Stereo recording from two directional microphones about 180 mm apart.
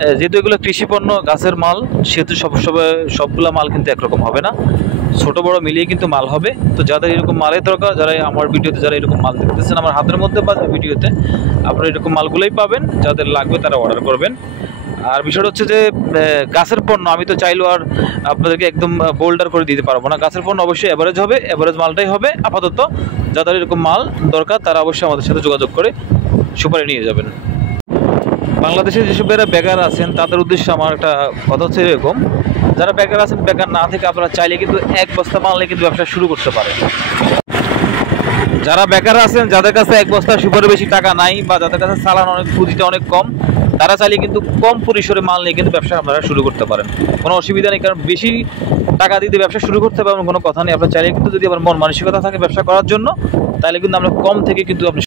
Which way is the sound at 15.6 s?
50° right (ahead or behind).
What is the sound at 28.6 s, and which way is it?
Speech, 45° right (ahead or behind).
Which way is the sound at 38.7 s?
55° right (ahead or behind).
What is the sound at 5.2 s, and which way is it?
Speech, 35° right (ahead or behind).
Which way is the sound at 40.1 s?
35° right (ahead or behind).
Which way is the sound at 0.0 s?
50° right (ahead or behind).